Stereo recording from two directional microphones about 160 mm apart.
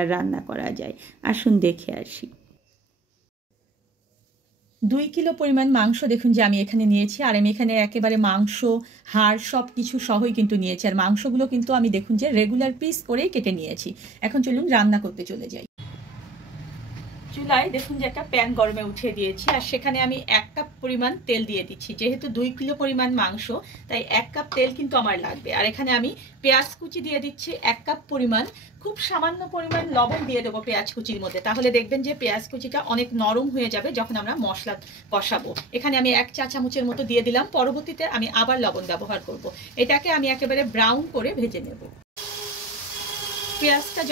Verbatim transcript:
রান্না করা যায়। আসুন দেখে আসি। দুই কিলো পরিমাণ মাংস দেখুন যে আমি এখানে নিয়েছি, আর আমি এখানে একেবারে মাংস হাড় সব কিছু সহই কিন্তু নিয়েছি। আর মাংসগুলো কিন্তু আমি দেখুন যে রেগুলার পিস করেই কেটে নিয়েছি। এখন চলুন রান্না করতে চলে যাই। চুলায় দেখুন যে একটা প্যান গরমে উঠিয়ে দিয়েছি, আর সেখানে আমি এক কাপ পরিমাণ তেল দিয়ে দিচ্ছি। যেহেতু দুই কিলো পরিমাণ মাংস, তাই এক কাপ তেল কিন্তু আমার লাগবে। আর এখানে আমি পেঁয়াজ কুচি দিয়ে দিচ্ছি এক কাপ পরিমাণ। খুব সামান্য পরিমাণ লবণ দিয়ে দেবো পেঁয়াজ কুচির মধ্যে, তাহলে দেখবেন যে পেঁয়াজ কুচিটা অনেক নরম হয়ে যাবে যখন আমরা মশলা কষাবো। এখানে আমি এক চা চামচের মতো দিয়ে দিলাম, পরবর্তীতে আমি আবার লবণ ব্যবহার করব। এটাকে আমি একেবারে ব্রাউন করে ভেজে নেব। পেঁয়াজটা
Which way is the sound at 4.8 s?
50° right (ahead or behind).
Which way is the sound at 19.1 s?
60° left (ahead or behind).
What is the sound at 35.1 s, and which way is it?
Speech, 80° left.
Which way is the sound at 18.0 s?
35° left (ahead or behind).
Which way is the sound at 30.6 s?
90° left.